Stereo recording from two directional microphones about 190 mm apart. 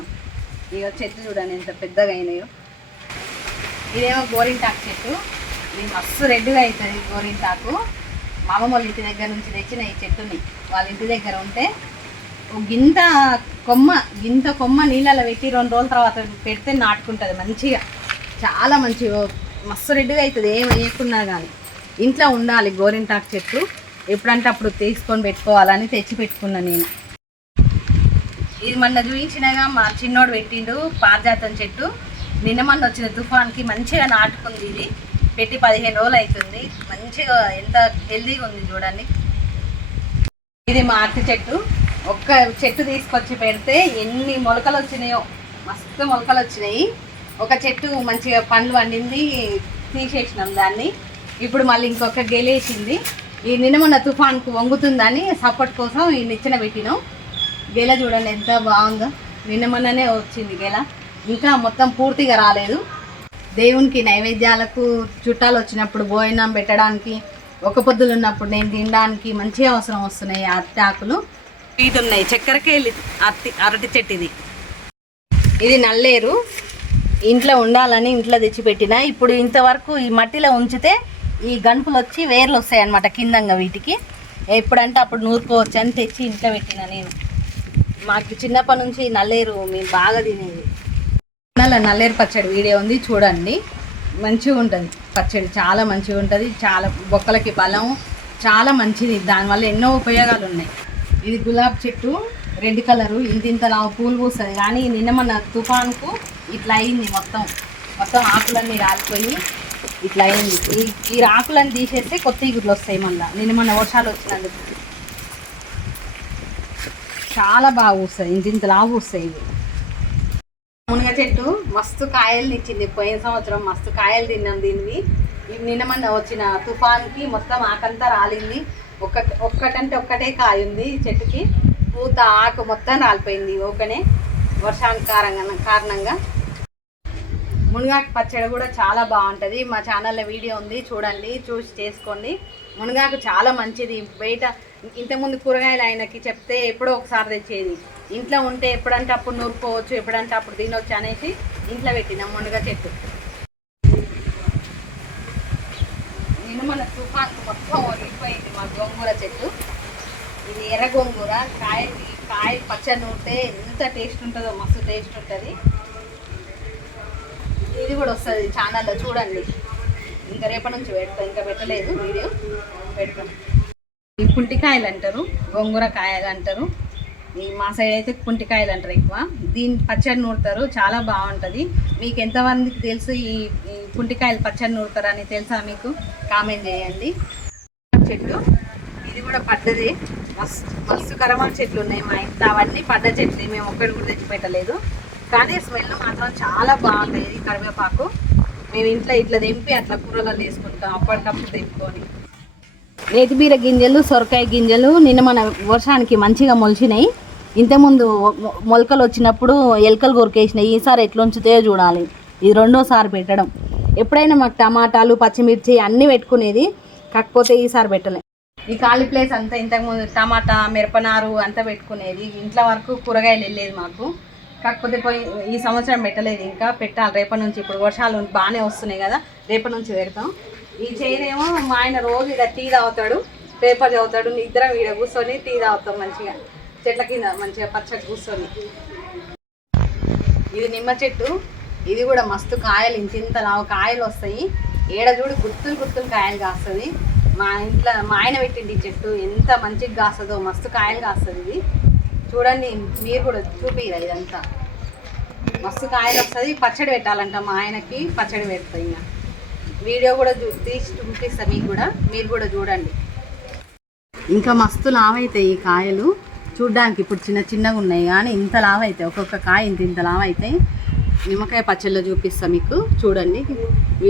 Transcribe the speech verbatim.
ఇక చెట్లు చూడండి ఎంత పెద్దగా అయినాయో. ఇదేమో గోరింటాకు చెట్టు, ఇది మస్తు రెడ్గా అవుతుంది గోరింటాకు. మా అమ్మమ్మ వాళ్ళ ఇంటి దగ్గర నుంచి తెచ్చిన ఈ చెట్టుని వాళ్ళ ఇంటి దగ్గర ఉంటే గింత కొమ్మ గింత కొమ్మ నీళ్ళలో పెట్టి రెండు రోజుల తర్వాత పెడితే నాటుకుంటుంది మంచిగా, చాలా మంచిగా మస్తు రెడ్గా అవుతుంది ఏం వేయకున్నా కానీ. ఇంట్లో ఉండాలి గోరింటాకు చెట్టు, ఎప్పుడంటే అప్పుడు తీసుకొని పెట్టుకోవాలని తెచ్చి పెట్టుకున్నా నేను. ఇది మొన్న చూపించినగా మా చిన్నోడు పెట్టిండు పారిజాతం చెట్టు. నిన్న మొన్న వచ్చిన తుఫాన్కి మంచిగా నాటుకుంది. ఇది పెట్టి పదిహేను రోజులు అవుతుంది. మంచిగా ఎంత హెల్దీగా ఉంది చూడండి. ఇది మా అరటి చెట్టు. ఒక్క చెట్టు తీసుకొచ్చి పెడితే ఎన్ని మొలకలు వచ్చినాయో, మస్తు మొలకలు వచ్చినాయి. ఒక చెట్టు మంచిగా పండ్లు పండింది, తీసేసినాం దాన్ని. ఇప్పుడు మళ్ళీ ఇంకొక గెలేసింది. ఈ నిన్న మొన్న తుఫాన్కు వంగుతుందని సపోర్ట్ కోసం ఈ నిచ్చెన పెట్టినాం. గెల చూడండి ఎంత బాగుందో, నిన్న మొన్ననే వచ్చింది గెల, ఇంకా మొత్తం పూర్తిగా రాలేదు. దేవునికి నైవేద్యాలకు చుట్టాలు వచ్చినప్పుడు భోజనం పెట్టడానికి, ఒక పొద్దులు ఉన్నప్పుడు నేను తినడానికి మంచిగా అవసరం వస్తున్నాయి అరటి ఆకులు. వీటి ఉన్నాయి చక్కెరకేళి అరటి అరటి చెట్టు. ఇది ఇది నల్లేరు, ఇంట్లో ఉండాలని ఇంట్లో తెచ్చిపెట్టిన. ఇప్పుడు ఇంతవరకు ఈ మట్టిలో ఉంచితే ఈ గనుపులు వచ్చి వేర్లు వస్తాయి అన్నమాట కిందంగా. వీటికి ఎప్పుడంటే అప్పుడు నూరుకోవచ్చు అని తెచ్చి ఇంట్లో పెట్టిన నేను. మాకు చిన్నప్పటి నుంచి నల్లేరు మేము బాగా తినేది. నల్లేరు పచ్చడి వీడియో ఉంది చూడండి, మంచిగా ఉంటుంది పచ్చడి, చాలా మంచిగా ఉంటుంది. చాలా బొక్కలకి బలం, చాలా మంచిది, దానివల్ల ఎన్నో ఉపయోగాలు ఉన్నాయి. ఇది గులాబీ చెట్టు, రెడ్ కలరు, ఇంత ఇంత లావు పూలు పూస్తుంది. కానీ నిన్న మన తుఫాన్కు ఇట్లా అయింది, మొత్తం మొత్తం ఆకులన్నీ రాలిపోయి ఇట్లా అయింది. ఈ ఈ ఆకులన్నీ తీసేస్తే కొత్త ఇగుర్లు వస్తాయి మళ్ళీ. నిన్న మొన్న వర్షాలు వచ్చినందుకు చాలా బాగా పూస్తుంది, ఇంత ఇంత లావు పూస్తాయి. ఇవి మునగ చెట్టు మస్తు కాయలు ఇచ్చింది. పోయిన సంవత్సరం మస్తు కాయలు తిన్నాం దీనివి. నిన్న మొన్న వచ్చిన తుఫాన్కి మొత్తం ఆకంతా రాలింది. ఒక్క ఒక్కటంటే ఒక్కటే కాయ ఉంది చెట్టుకి, పూత ఆకు మొత్తం రాలిపోయింది ఒకనే వర్షానికి కారణంగా కారణంగా మునగాకు పచ్చడి కూడా చాలా బాగుంటుంది. మా ఛానల్లో వీడియో ఉంది చూడండి, చూసి చేసుకోండి. మునగాకు చాలా మంచిది. బయట ఇంతకుముందు కూరగాయలు ఆయనకి చెప్తే ఎప్పుడో ఒకసారి తెచ్చేది, ఇంట్లో ఉంటే ఎప్పుడంటే అప్పుడు నూరుకోవచ్చు, ఎప్పుడంటే అప్పుడు తినవచ్చు అనేసి ఇంట్లో పెట్టినాం మునగ చెట్టు. నేను మన తుఫాన్కు మొత్తం వదిలిపోయింది మా గోంగూర చెట్టు. ఇది ఎర్ర గోంగూర, కాయకి కాయ పచ్చడి నూరితే ఎంత టేస్ట్ ఉంటుందో, మస్తు టేస్ట్ ఉంటుంది. ఇది కూడా వస్తుంది ఛానల్లో చూడండి. ఇంకా రేపటి నుంచి పెడతాం, ఇంకా పెట్టలేదు వీడియో, పెడతాం. ఈ పుంటికాయలు అంటారు, గోంగూర కాయలు అంటారు. ఈ మా సైడ్ అయితే పుంటికాయలు అంటారు ఎక్కువ. దీని పచ్చడి నూరుతారు, చాలా బాగుంటుంది. మీకు ఎంతమందికి తెలుసు ఈ పుంటికాయలు పచ్చడి నూరుతారని తెలుసా మీకు? కామెంట్ చేయండి. చెట్టు ఇది కూడా పడ్డది, మస్తు మస్తు కరమాల చెట్లు ఉన్నాయి మా ఇంట్లో. అవన్నీ పడ్డ చెట్లు, మేము ఒక్కటి కూడా తెచ్చిపెట్టలేదు. కానీ స్మెల్ మాత్రం చాలా బాగుంటుంది. కరివేపాకు మేము ఇంట్లో ఇట్లా తెంపి అట్లా కూరలో వేసుకుంటాం, అప్పటికప్పుడు తెంపుకొని. నేతిబీర గింజలు, సొరకాయ గింజలు నిన్న మన వర్షానికి మంచిగా మొలిచినాయి. ఇంతకుముందు మొలకలు వచ్చినప్పుడు ఎలకలు కొరికేసినాయి. ఈసారి ఎట్లా ఉంచుతాయో చూడాలి. ఇది రెండోసారి పెట్టడం. ఎప్పుడైనా మాకు టమాటాలు, పచ్చిమిర్చి అన్నీ పెట్టుకునేది, కాకపోతే ఈసారి పెట్టలే. ఈ ఖాళీ ప్లేస్ అంతా ఇంతకుముందు టమాటా, మిరపనారు అంతా పెట్టుకునేది. ఇంట్లో వరకు కూరగాయలు వెళ్ళేది మాకు, కాకపోతే పోయి ఈ సంవత్సరం పెట్టలేదు. ఇంకా పెట్టాలి రేపటి నుంచి. ఇప్పుడు వర్షాలు బాగానే వస్తున్నాయి కదా, రేపటి నుంచి పెడతాం. ఈ చైనేమో మా ఆయన రోజు ఇక్కడ టీ తాగుతాడు, పేపర్ చదువుతాడు, ఇద్దరం ఇక్కడ కూర్చొని టీ తాగుతాం మంచిగా చెట్ల కింద, మంచిగా పచ్చడి కూర్చొని. ఇది నిమ్మ చెట్టు, ఇది కూడా మస్తు కాయలు, ఇంత ఇంత లావు కాయలు వస్తాయి. ఏడ చూడు గుత్తులు గుత్తులు కాయలు కాస్తుంది. మా ఇంట్లో మా ఆయన పెట్టింది ఈ చెట్టు, ఎంత మంచిగా కాస్తుందో, మస్తు కాయలు కాస్తుంది. ఇది చూడండి, మీరు కూడా చూపిరా. ఇదంతా మస్తు కాయలు వస్తుంది. పచ్చడి పెట్టాలంట మా ఆయనకి, పచ్చడి పెడతాయి. ఇంకా వీడియో కూడా తీసి చూపిస్తా మీకు కూడా, మీరు కూడా చూడండి. ఇంకా మస్తు లావైతాయి ఈ కాయలు చూడ్డానికి. ఇప్పుడు చిన్న చిన్నగా ఉన్నాయి కానీ ఇంత లావైతాయి, ఒక్కొక్క కాయ ఇంత ఇంత లావైతాయి. నిమ్మకాయ పచ్చళ్ళలో చూపిస్తా మీకు, చూడండి.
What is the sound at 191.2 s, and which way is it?
Speech, 15° left (ahead or behind).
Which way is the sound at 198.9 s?
15° left (ahead or behind).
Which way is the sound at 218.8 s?
5° right (ahead or behind).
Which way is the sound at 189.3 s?
15° left (ahead or behind).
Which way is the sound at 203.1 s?
25° left (ahead or behind).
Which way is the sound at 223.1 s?
5° right (ahead or behind).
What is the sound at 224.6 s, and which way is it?
A woman's voice, 15° right (ahead or behind).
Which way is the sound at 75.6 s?
50° left (ahead or behind).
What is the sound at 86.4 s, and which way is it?
Speech, 20° left (ahead or behind).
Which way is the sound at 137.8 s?
15° left (ahead or behind).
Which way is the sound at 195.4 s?
15° left (ahead or behind).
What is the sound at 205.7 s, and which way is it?
A woman's voice, 20° left (ahead or behind).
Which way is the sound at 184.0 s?
5° right (ahead or behind).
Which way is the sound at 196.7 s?
Centre (ahead or behind).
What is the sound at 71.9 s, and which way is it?
Speech, 30° left (ahead or behind).